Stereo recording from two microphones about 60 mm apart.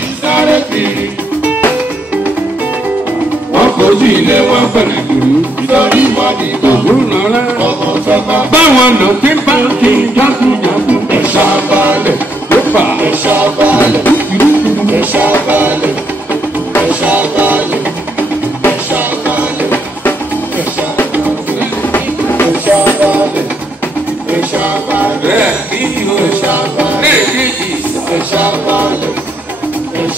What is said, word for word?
sáré kiri. Wọ́n fojú ilé wọn fẹ̀rẹ̀ kiri. Nítorí wọ́n ní gbogbo náà ọmọ sọ́kà. Báwọn lọ sí báńkì jákujàku. Ẹ̀ṣá balẹ̀. Ẹ̀fà. Ẹ̀ṣá balẹ̀. Ẹ̀ṣá balẹ̀. Ẹ̀ṣá balẹ̀. Ẹ̀ṣá balẹ̀. Ẹ̀ṣá balẹ̀. Ẹ̀ṣá balẹ̀. Ẹ̀ṣá balẹ̀. Ẹ̀ṣá balẹ̀. Ẹ̀ṣá balẹ̀.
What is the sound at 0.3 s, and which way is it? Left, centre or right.
Music, right.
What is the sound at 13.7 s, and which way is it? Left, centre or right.
Music, left.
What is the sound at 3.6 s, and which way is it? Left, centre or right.
Music, right.